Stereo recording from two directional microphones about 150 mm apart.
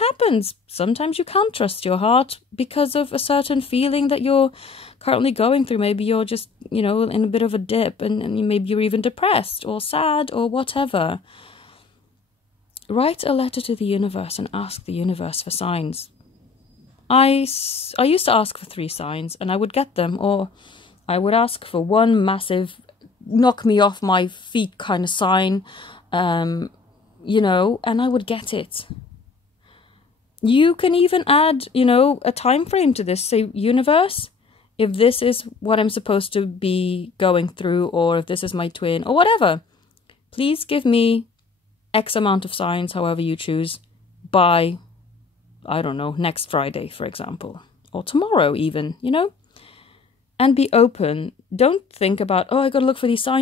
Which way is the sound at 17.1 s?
40° left (ahead or behind).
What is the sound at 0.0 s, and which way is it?
Speech, 40° left (ahead or behind).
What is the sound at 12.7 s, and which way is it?
Speech, 40° left (ahead or behind).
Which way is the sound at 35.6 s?
35° left (ahead or behind).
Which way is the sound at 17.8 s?
40° left (ahead or behind).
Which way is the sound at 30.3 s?
35° left (ahead or behind).